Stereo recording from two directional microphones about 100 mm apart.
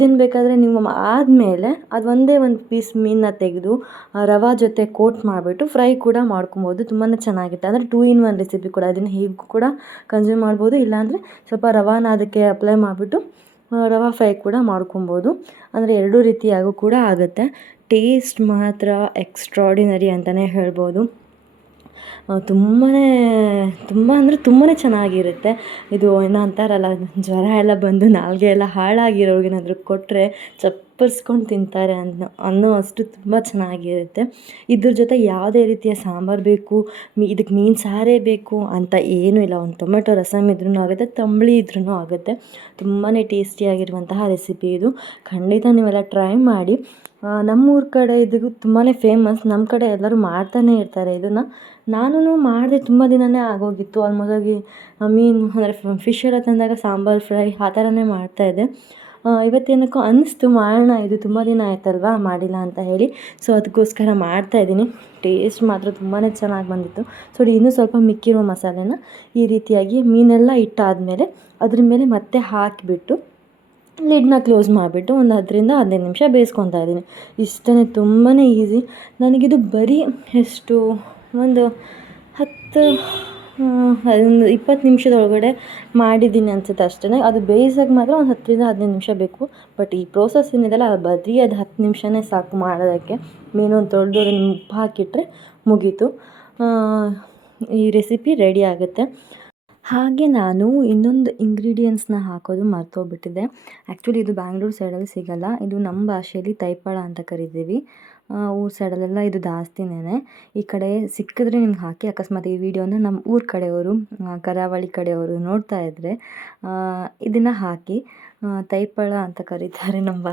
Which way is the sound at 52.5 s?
65° right (ahead or behind).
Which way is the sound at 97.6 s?
90° right.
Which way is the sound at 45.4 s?
50° right (ahead or behind).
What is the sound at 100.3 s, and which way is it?
A woman's voice, 55° right (ahead or behind).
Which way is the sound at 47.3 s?
30° right (ahead or behind).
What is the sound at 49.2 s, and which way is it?
A woman's voice, 45° right (ahead or behind).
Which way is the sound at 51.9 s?
60° right (ahead or behind).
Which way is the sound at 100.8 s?
70° right (ahead or behind).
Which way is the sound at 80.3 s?
85° right.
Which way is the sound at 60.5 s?
40° right (ahead or behind).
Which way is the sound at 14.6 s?
25° right (ahead or behind).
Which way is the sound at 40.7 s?
90° right.